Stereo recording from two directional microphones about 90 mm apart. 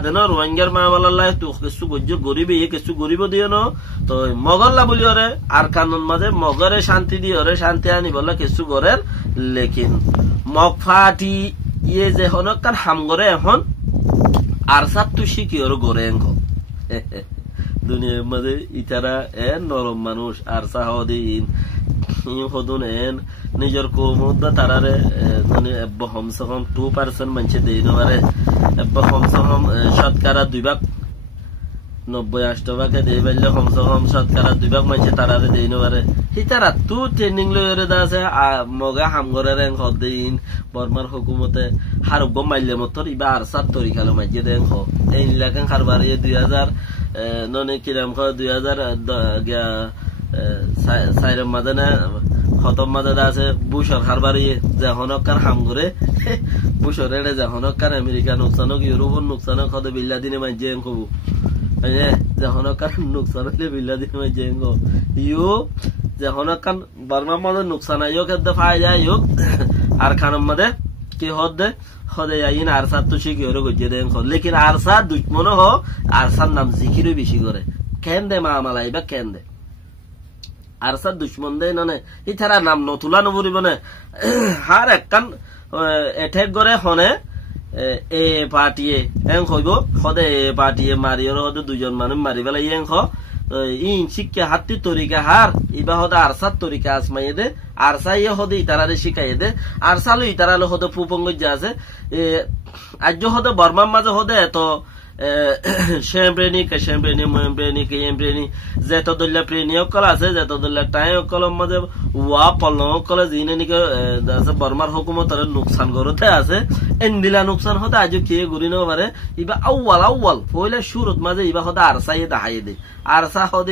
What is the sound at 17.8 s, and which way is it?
Speech, 25° left (ahead or behind).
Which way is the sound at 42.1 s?
20° left (ahead or behind).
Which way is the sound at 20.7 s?
25° left (ahead or behind).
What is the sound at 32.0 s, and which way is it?
Speech, 20° left (ahead or behind).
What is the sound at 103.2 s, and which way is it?
Speech, 25° left (ahead or behind).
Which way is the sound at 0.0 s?
20° left (ahead or behind).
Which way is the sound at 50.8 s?
25° left (ahead or behind).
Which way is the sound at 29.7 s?
25° left (ahead or behind).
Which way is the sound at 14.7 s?
20° left (ahead or behind).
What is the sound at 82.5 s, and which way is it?
Speech, 30° left (ahead or behind).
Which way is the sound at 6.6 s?
35° left (ahead or behind).